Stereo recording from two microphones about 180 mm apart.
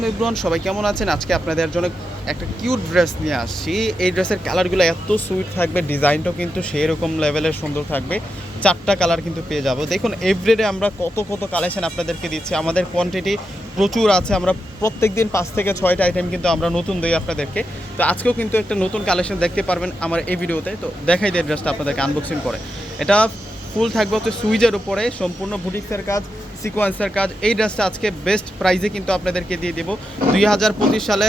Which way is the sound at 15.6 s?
10° left (ahead or behind).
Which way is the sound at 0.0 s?
Centre (ahead or behind).